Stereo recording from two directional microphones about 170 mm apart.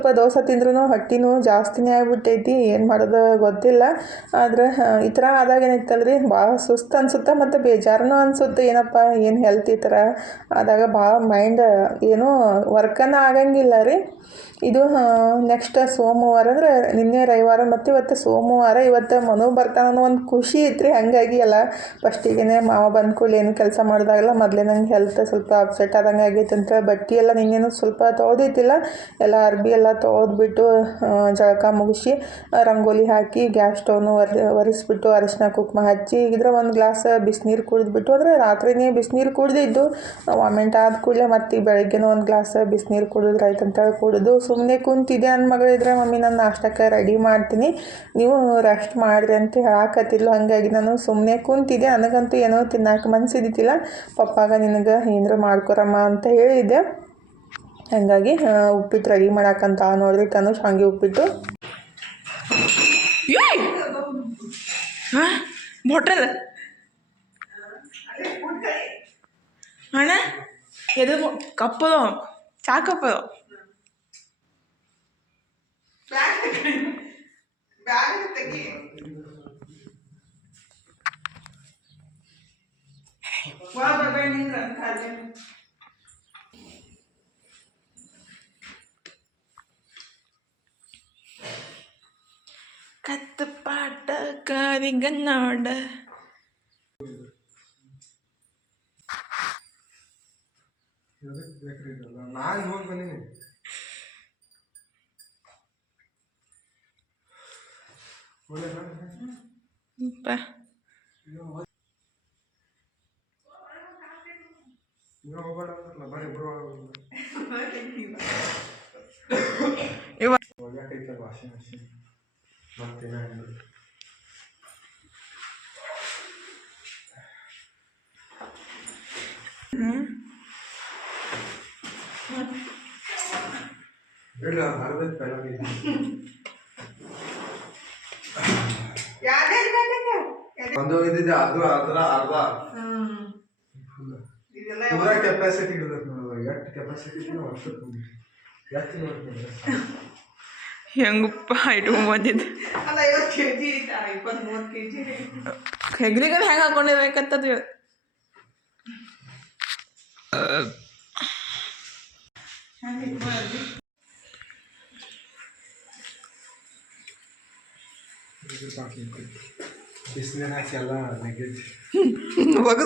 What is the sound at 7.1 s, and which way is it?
A woman's voice, 65° right (ahead or behind).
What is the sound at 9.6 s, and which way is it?
A woman's voice, 35° right (ahead or behind).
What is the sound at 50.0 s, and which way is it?
A woman's voice, 15° right (ahead or behind).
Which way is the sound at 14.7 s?
30° right (ahead or behind).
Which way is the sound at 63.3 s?
10° right (ahead or behind).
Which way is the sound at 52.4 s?
35° right (ahead or behind).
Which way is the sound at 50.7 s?
35° right (ahead or behind).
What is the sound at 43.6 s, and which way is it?
A woman's voice, 35° right (ahead or behind).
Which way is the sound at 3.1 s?
35° right (ahead or behind).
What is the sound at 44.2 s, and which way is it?
Speech, 70° right (ahead or behind).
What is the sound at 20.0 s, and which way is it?
A woman's voice, 35° right (ahead or behind).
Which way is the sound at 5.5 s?
15° right (ahead or behind).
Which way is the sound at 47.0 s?
65° right (ahead or behind).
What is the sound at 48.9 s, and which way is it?
A woman's voice, 35° right (ahead or behind).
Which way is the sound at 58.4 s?
35° right (ahead or behind).